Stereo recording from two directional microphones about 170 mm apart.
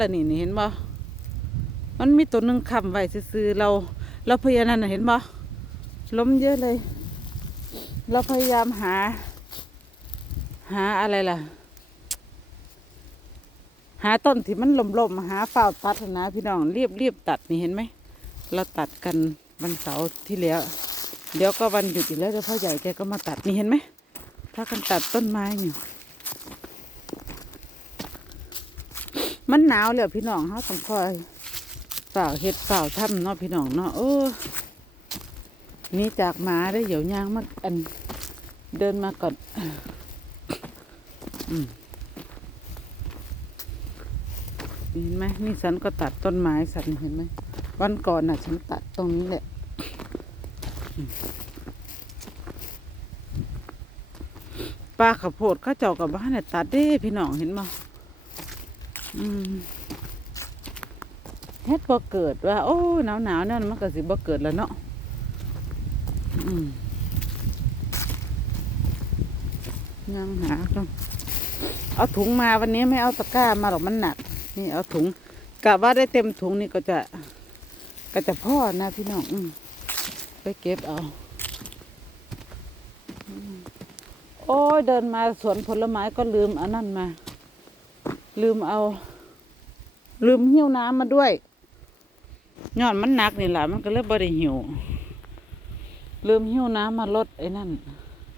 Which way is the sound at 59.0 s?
10° left (ahead or behind).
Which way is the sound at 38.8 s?
10° right (ahead or behind).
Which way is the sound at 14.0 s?
10° left (ahead or behind).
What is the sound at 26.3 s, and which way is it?
Walk, 10° left (ahead or behind).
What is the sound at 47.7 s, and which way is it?
Speech, 15° left (ahead or behind).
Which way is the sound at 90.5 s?
25° left (ahead or behind).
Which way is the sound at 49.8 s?
5° left (ahead or behind).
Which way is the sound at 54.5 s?
5° left (ahead or behind).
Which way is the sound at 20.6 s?
20° left (ahead or behind).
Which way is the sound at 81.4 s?
10° left (ahead or behind).